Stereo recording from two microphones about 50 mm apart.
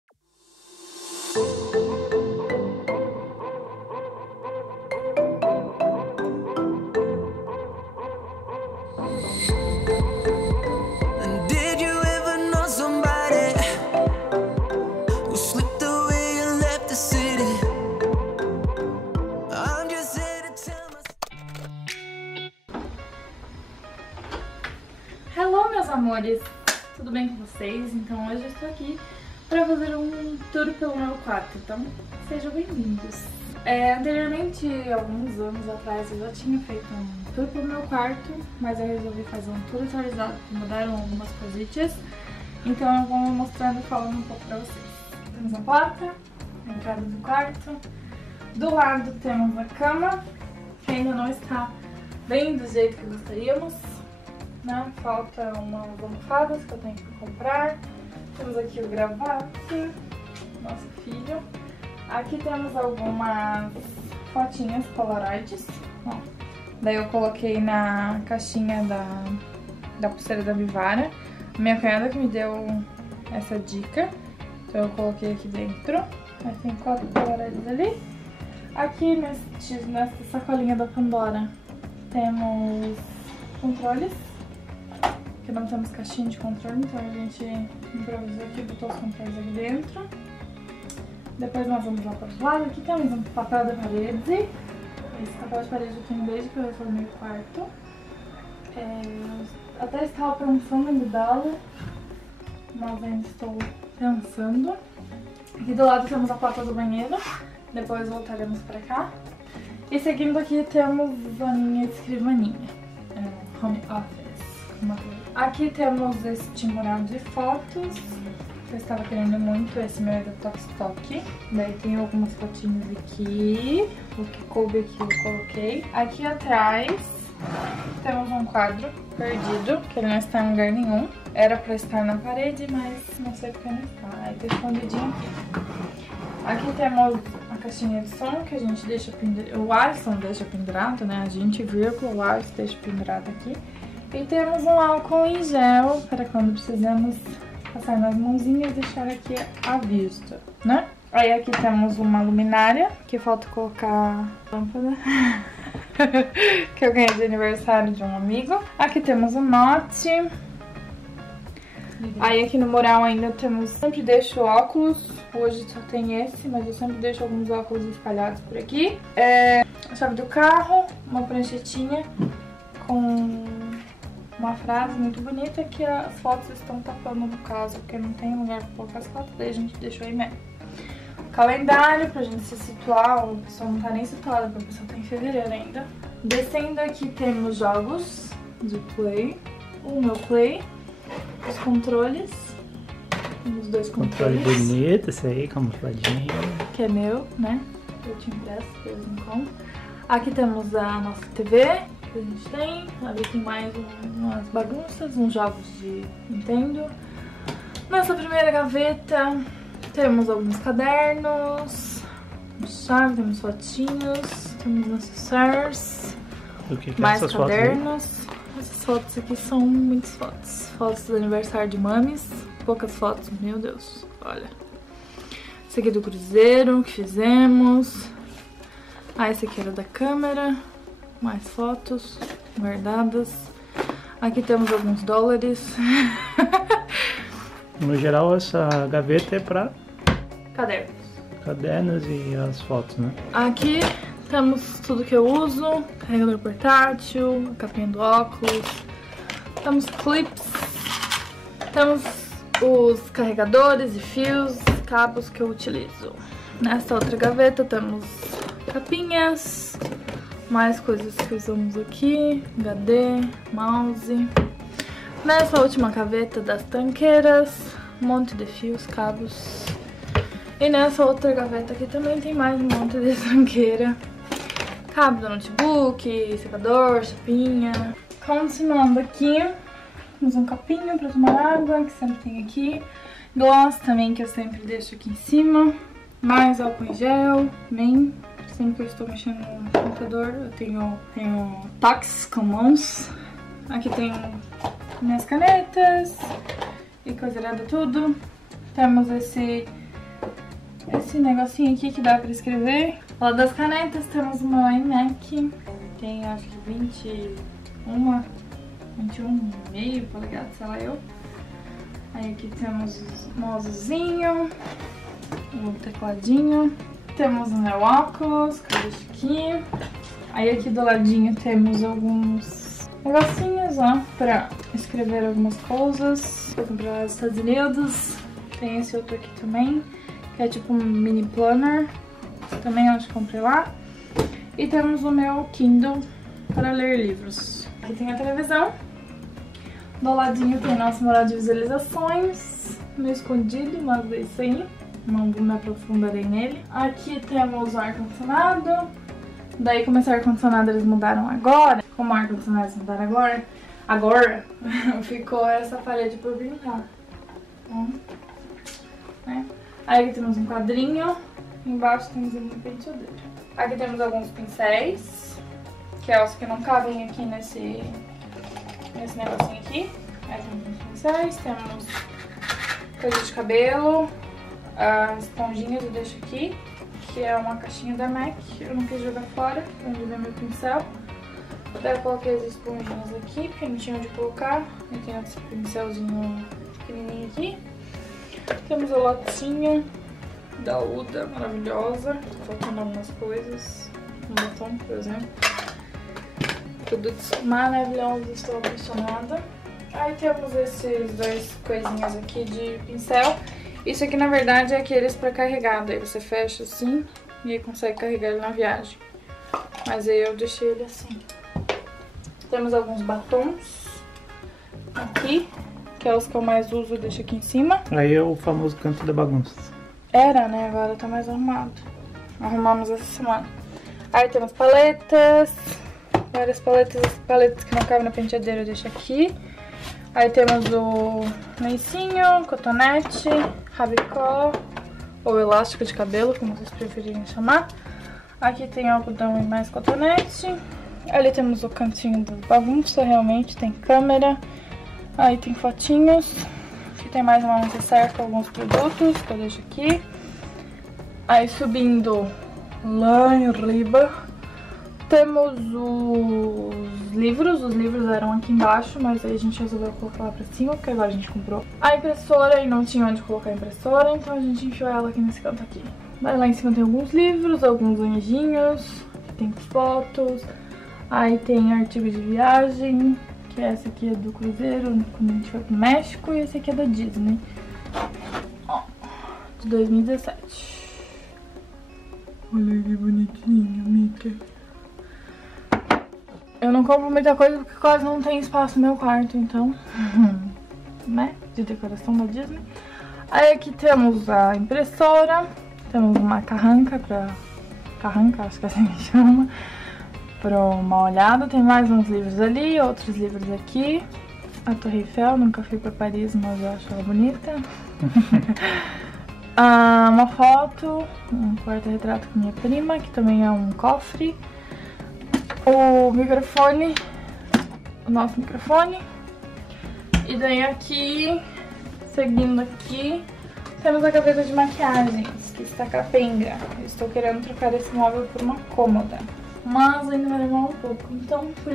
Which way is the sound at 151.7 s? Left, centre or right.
Left.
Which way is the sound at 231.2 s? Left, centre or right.
Centre.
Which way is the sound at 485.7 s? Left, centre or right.
Centre.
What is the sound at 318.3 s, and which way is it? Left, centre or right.
A woman's voice, centre.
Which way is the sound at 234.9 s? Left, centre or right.
Centre.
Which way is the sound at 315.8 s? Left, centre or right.
Centre.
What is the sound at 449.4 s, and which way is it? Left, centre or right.
A woman's voice, right.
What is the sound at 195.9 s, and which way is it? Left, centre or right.
A woman's voice, centre.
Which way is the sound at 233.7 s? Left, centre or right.
Centre.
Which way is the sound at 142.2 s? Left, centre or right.
Left.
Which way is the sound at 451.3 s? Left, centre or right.
Centre.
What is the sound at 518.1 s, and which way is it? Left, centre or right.
Speech, centre.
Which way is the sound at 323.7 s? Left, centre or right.
Centre.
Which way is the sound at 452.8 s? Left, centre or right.
Centre.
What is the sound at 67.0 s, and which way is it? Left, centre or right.
A woman's voice, centre.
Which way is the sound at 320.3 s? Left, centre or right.
Centre.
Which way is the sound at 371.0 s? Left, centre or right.
Centre.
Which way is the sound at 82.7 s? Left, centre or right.
Centre.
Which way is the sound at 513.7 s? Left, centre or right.
Centre.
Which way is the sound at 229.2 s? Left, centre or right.
Centre.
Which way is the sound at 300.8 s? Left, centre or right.
Centre.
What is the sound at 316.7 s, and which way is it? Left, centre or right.
Speech, centre.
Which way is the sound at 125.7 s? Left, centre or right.
Centre.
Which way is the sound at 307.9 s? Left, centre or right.
Centre.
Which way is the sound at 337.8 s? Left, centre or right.
Centre.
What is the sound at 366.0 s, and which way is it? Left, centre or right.
A woman's voice, centre.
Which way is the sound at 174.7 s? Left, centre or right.
Centre.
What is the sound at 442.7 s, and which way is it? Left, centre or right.
A woman's voice, right.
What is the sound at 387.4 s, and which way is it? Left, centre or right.
Speech, centre.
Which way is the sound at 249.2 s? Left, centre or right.
Centre.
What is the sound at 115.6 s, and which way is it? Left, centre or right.
A woman's voice, centre.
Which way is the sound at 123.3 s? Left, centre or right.
Left.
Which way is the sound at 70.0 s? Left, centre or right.
Centre.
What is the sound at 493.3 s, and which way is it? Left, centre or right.
Speech, centre.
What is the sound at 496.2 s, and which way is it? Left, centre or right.
Speech, centre.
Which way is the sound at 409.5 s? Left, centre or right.
Centre.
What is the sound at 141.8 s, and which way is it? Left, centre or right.
A woman's voice, centre.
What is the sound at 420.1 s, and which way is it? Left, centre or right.
Speech, centre.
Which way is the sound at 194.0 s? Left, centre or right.
Centre.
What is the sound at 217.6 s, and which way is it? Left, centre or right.
A woman's voice, centre.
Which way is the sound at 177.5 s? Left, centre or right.
Centre.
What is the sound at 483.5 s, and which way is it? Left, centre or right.
Speech, left.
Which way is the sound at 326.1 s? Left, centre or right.
Centre.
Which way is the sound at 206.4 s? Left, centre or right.
Centre.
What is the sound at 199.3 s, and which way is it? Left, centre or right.
A woman's voice, centre.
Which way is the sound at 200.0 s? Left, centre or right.
Centre.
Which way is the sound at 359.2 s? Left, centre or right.
Centre.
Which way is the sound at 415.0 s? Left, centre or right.
Centre.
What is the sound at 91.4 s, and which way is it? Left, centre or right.
Speech, centre.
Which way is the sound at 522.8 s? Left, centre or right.
Centre.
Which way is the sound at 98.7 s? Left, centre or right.
Centre.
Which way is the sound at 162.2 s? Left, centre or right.
Left.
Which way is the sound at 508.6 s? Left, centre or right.
Centre.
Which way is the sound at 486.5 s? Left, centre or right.
Centre.